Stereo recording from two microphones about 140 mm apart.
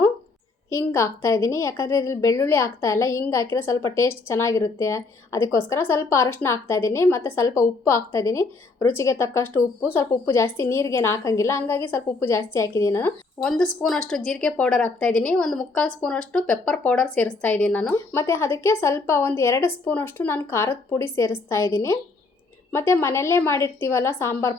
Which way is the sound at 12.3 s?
20° left (ahead or behind).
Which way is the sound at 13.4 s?
5° left (ahead or behind).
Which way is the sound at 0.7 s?
20° left (ahead or behind).